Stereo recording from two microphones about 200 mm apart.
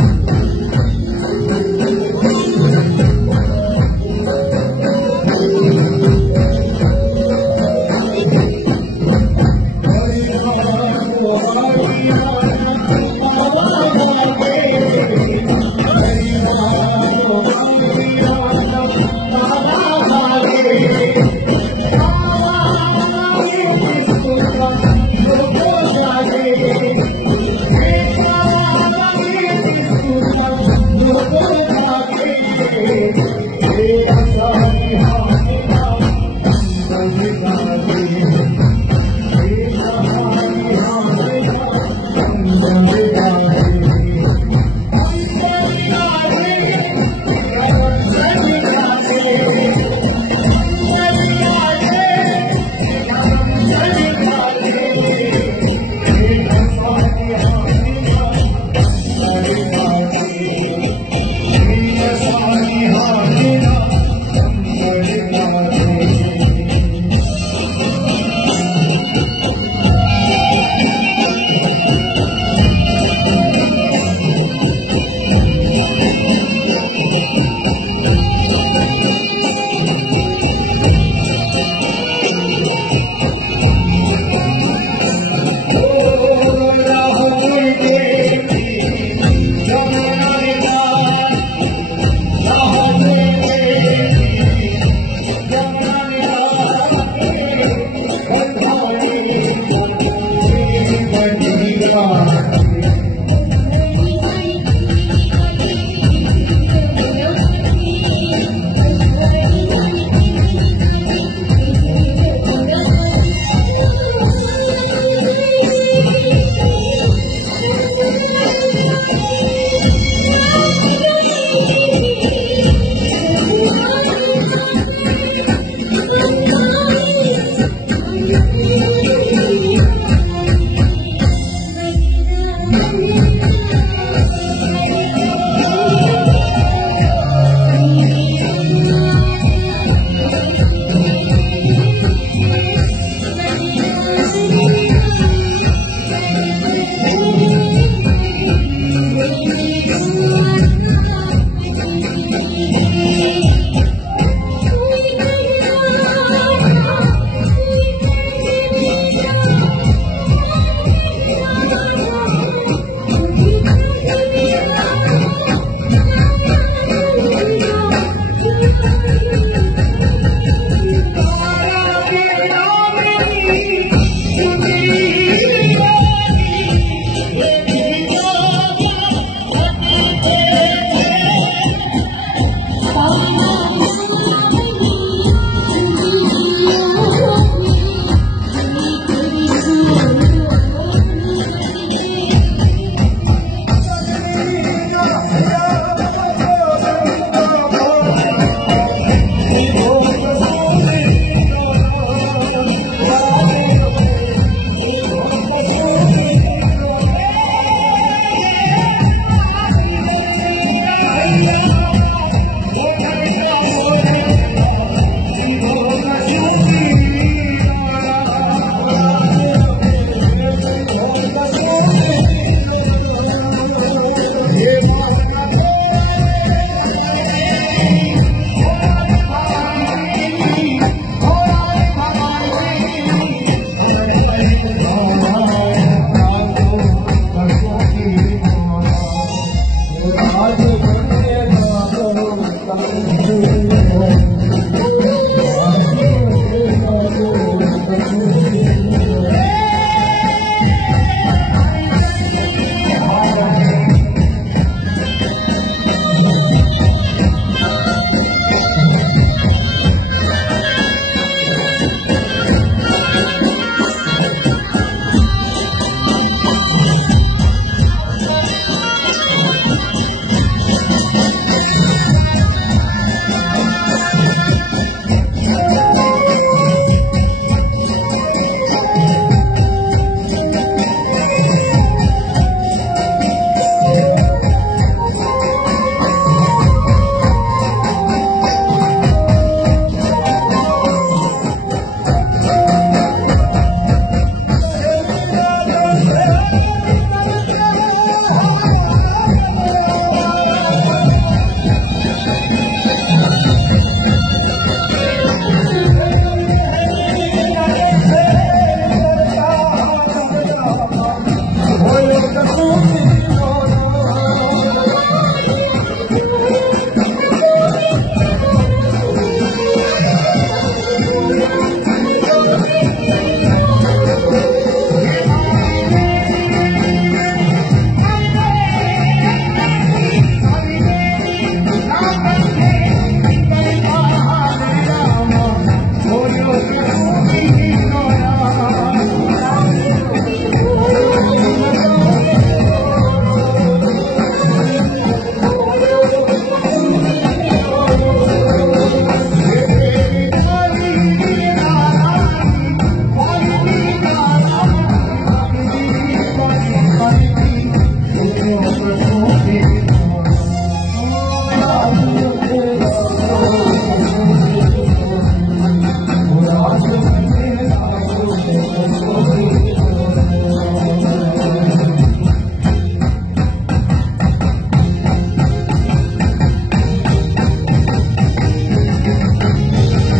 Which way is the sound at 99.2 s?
40° right (ahead or behind).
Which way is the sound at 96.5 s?
40° right (ahead or behind).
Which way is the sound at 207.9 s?
40° right (ahead or behind).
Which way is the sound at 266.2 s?
35° right (ahead or behind).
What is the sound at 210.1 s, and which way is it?
Music, 40° right (ahead or behind).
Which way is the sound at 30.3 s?
30° left (ahead or behind).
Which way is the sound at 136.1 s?
35° right (ahead or behind).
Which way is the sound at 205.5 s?
40° right (ahead or behind).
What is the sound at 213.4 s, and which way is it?
Music, 40° right (ahead or behind).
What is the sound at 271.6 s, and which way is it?
Music, 45° right (ahead or behind).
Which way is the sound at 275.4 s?
40° right (ahead or behind).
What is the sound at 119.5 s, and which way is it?
Music, 40° right (ahead or behind).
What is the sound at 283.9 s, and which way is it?
Music, 45° right (ahead or behind).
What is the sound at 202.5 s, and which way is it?
Music, 40° right (ahead or behind).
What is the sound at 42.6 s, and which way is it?
Music, 30° right (ahead or behind).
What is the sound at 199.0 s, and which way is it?
Music, 40° right (ahead or behind).